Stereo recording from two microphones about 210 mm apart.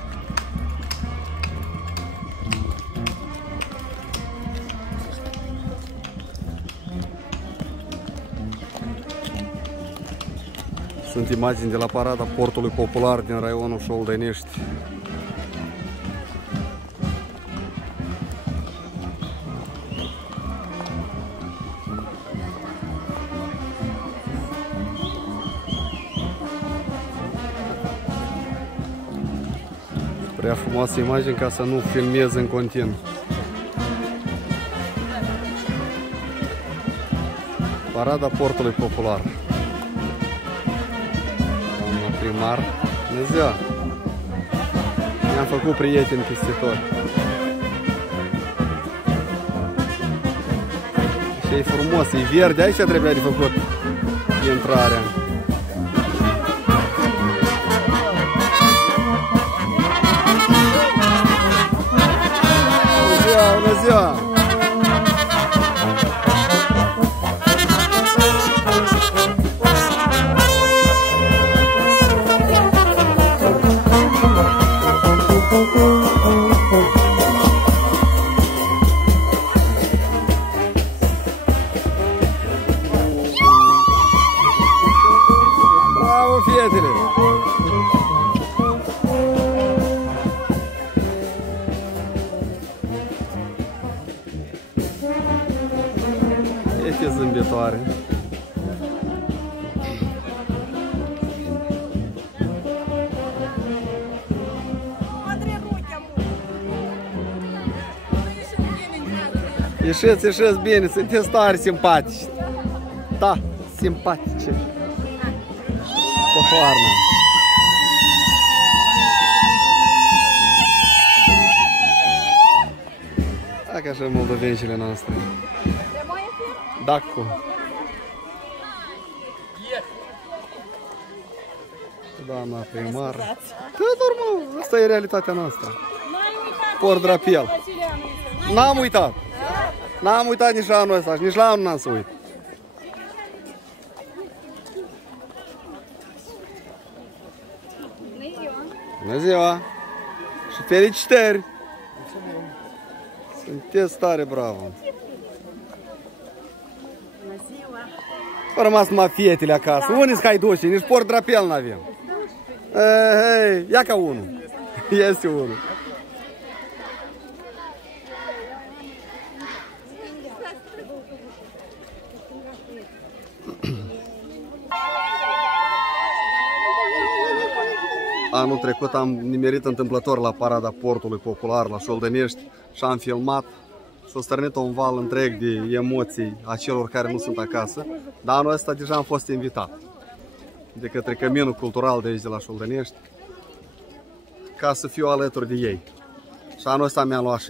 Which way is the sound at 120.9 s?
10° left (ahead or behind).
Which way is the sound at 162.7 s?
15° right (ahead or behind).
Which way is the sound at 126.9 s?
Centre (ahead or behind).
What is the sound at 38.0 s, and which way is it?
Speech, 5° right (ahead or behind).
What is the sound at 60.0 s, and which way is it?
Brass instrument, 5° right (ahead or behind).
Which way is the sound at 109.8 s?
5° right (ahead or behind).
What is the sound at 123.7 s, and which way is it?
Speech, centre (ahead or behind).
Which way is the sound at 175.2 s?
5° right (ahead or behind).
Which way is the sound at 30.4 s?
10° right (ahead or behind).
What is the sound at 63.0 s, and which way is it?
Music, 5° right (ahead or behind).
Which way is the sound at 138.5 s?
5° right (ahead or behind).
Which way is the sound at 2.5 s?
40° left (ahead or behind).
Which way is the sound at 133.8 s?
5° right (ahead or behind).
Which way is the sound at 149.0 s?
5° left (ahead or behind).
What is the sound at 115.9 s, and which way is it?
Music, 5° right (ahead or behind).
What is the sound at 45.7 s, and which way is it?
Speech, 5° right (ahead or behind).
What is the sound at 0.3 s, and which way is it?
Music, 50° left (ahead or behind).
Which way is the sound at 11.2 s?
10° right (ahead or behind).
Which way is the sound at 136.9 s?
Centre (ahead or behind).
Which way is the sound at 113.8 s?
10° right (ahead or behind).